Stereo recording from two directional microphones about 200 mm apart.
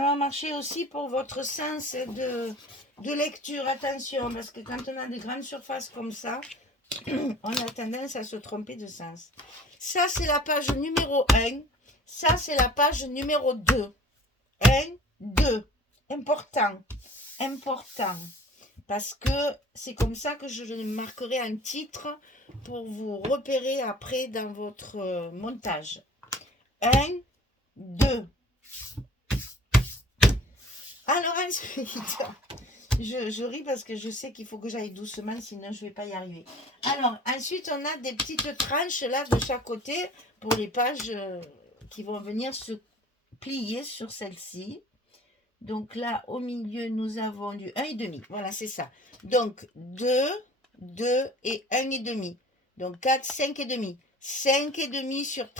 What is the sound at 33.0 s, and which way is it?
Speech, 40° left (ahead or behind).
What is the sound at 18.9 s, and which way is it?
Speech, 40° left (ahead or behind).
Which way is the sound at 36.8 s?
25° left (ahead or behind).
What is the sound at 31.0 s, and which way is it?
A woman's voice, 40° left (ahead or behind).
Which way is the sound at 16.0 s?
35° left (ahead or behind).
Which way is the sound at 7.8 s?
35° left (ahead or behind).